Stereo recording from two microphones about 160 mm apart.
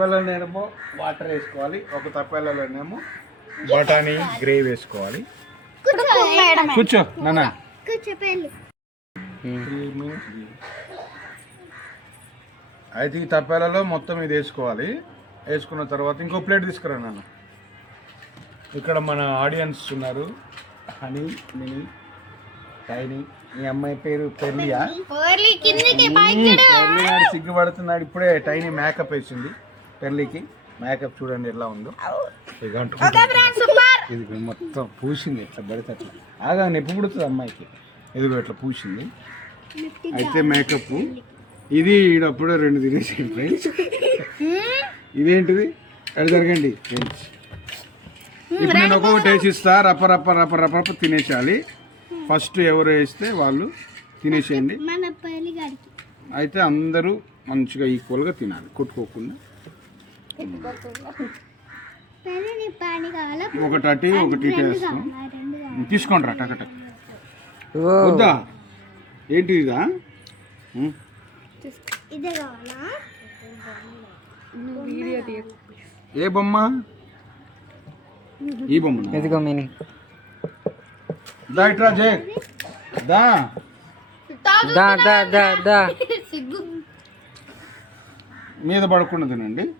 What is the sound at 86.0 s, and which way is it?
Speech, 30° left (ahead or behind).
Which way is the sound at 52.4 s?
65° right (ahead or behind).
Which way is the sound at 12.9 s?
20° right (ahead or behind).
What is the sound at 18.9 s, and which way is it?
Speech, 35° right (ahead or behind).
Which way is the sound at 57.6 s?
80° right.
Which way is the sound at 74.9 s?
75° right (ahead or behind).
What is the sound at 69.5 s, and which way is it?
Speech, 75° right (ahead or behind).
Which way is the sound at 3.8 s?
55° right (ahead or behind).